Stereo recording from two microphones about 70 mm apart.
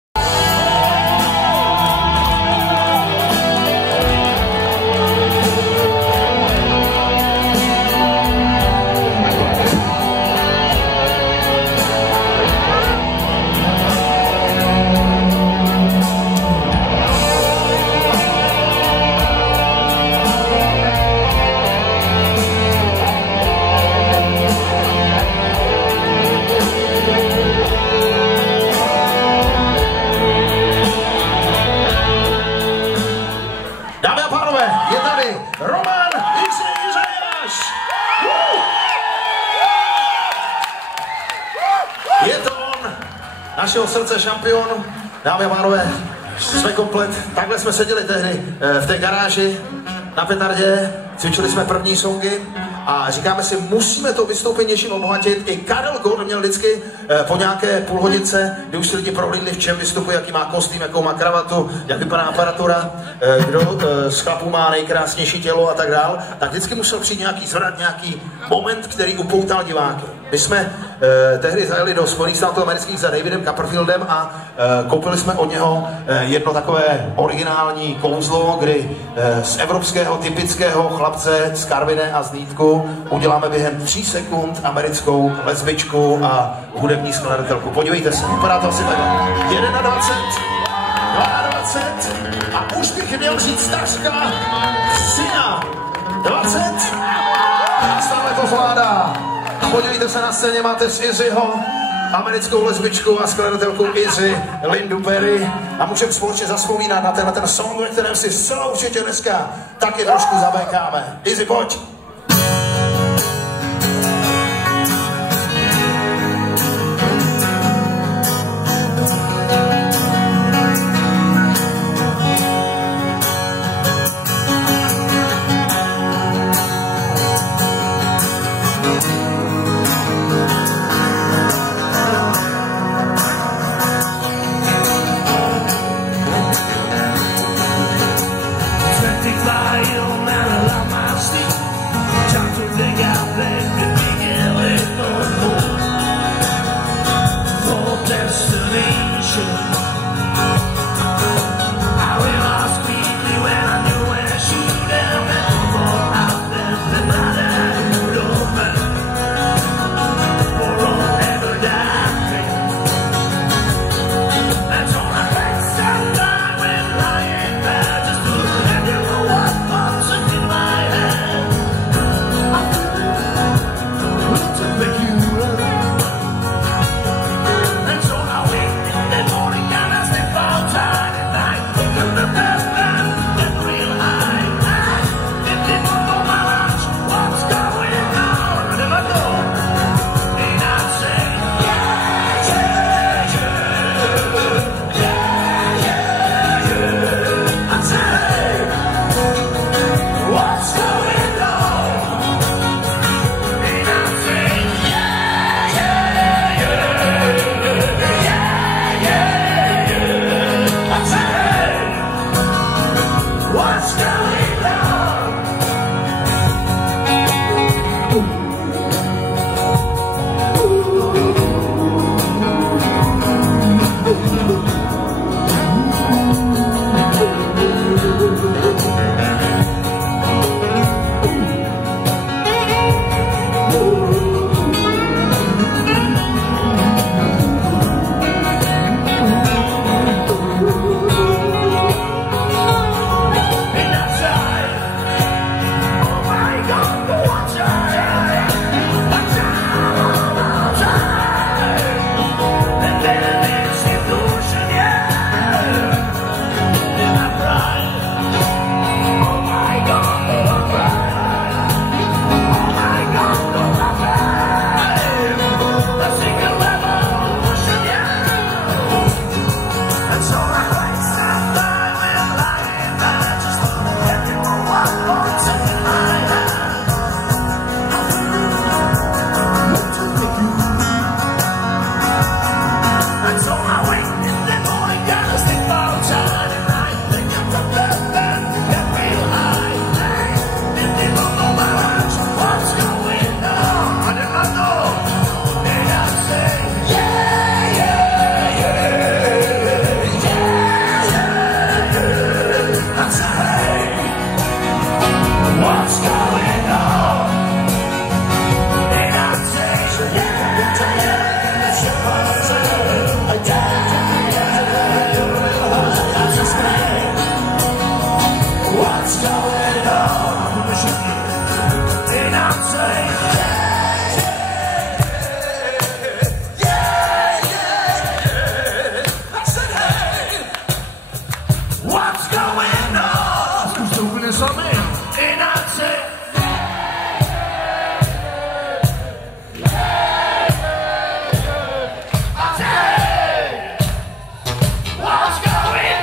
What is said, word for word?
Je to on, našeho srdce šampion, dámy a pánové, jsme komplet, takhle jsme seděli tehdy v té garáži na Petardě, cvičili jsme první songy a říkáme si, musíme to vystoupení něčím obohatit. I Karel Gott měl vždycky po nějaké půl hodince, kdy už si lidi prohlídli, v čem vystupuje, jaký má kostým, jakou má kravatu, jak vypadá aparatura, kdo z chlapů má nejkrásnější tělo a tak dál, tak vždycky musel přijít nějaký zvrat, nějaký moment, který upoutal diváky. My jsme eh, tehdy zajeli do Spojených států amerických za Davidem Copperfieldem a eh, koupili jsme od něho eh, jedno takové originální kouzlo, kdy eh, z evropského typického chlapce z Karviné a z Nítku uděláme během tří sekund americkou lesbičku a hudební skladatelku. Podívejte se, vypadá to asi takhle. dvacet jedna, dvacet dva a už bych měl říct takřka syna. dvacet a stále to zvládá. A podívejte se na scéně, máte s Izzyho, americkou lesbičku a skladatelkou Izzy, Lindu Perry. A můžeme společně zavzpomínat na ten, na ten song, ve kterém si zcela určitě dneska taky trošku zabékáme. Izzy, pojď!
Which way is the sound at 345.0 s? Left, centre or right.
Centre.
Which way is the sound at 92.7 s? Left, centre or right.
Left.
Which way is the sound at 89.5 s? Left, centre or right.
Left.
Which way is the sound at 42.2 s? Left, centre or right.
Left.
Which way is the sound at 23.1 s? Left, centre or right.
Left.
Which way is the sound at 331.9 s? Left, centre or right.
Left.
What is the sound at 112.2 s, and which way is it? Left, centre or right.
Music, left.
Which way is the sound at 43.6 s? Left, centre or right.
Left.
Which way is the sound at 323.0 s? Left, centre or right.
Left.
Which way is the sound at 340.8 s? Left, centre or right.
Right.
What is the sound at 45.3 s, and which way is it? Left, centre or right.
A man's voice, left.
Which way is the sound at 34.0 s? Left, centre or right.
Left.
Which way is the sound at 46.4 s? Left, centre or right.
Left.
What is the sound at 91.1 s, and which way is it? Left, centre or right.
Music, left.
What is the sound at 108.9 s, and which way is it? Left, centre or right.
A man's voice, left.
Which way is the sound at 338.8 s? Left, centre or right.
Left.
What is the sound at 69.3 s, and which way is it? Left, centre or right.
A man's voice, left.